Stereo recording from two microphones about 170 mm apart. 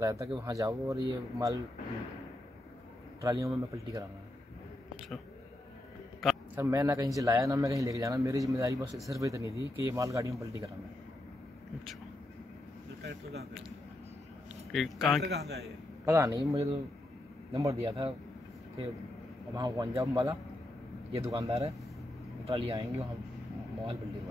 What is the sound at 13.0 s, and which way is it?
Speech, 70° right (ahead or behind).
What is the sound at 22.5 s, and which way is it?
Speech, 35° right (ahead or behind).